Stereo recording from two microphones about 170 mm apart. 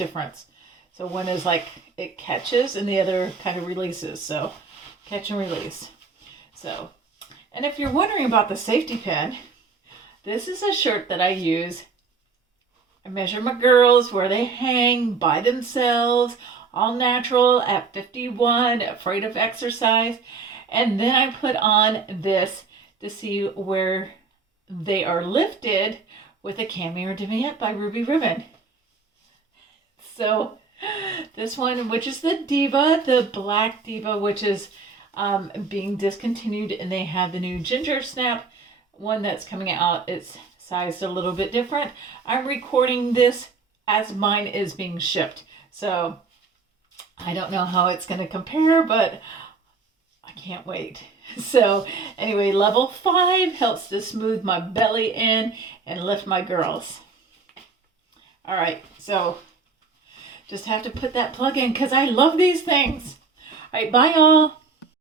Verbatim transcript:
difference. So one is like it catches and the other kind of releases. So catch and release. So, and if you're wondering about the safety pin, this is a shirt that I use. I measure my girls where they hang by themselves, all natural at fifty-one, afraid of exercise. And then I put on this to see where they are lifted with a Cami or Demand by Ruby Ribbon. So this one, which is the Diva, the black Diva, which is um, being discontinued, and they have the new Ginger Snap one that's coming out. It's sized a little bit different. I'm recording this as mine is being shipped. So I don't know how it's going to compare, but I can't wait. So anyway, level five helps to smooth my belly in and lift my girls. All right, so just have to put that plug in because I love these things. All right, bye y'all.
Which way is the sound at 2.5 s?
30° left (ahead or behind).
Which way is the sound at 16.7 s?
25° left (ahead or behind).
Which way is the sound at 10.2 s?
20° left (ahead or behind).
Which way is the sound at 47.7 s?
25° left (ahead or behind).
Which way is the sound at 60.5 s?
30° left (ahead or behind).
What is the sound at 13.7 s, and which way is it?
Speech, 25° left (ahead or behind).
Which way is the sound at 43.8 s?
25° left (ahead or behind).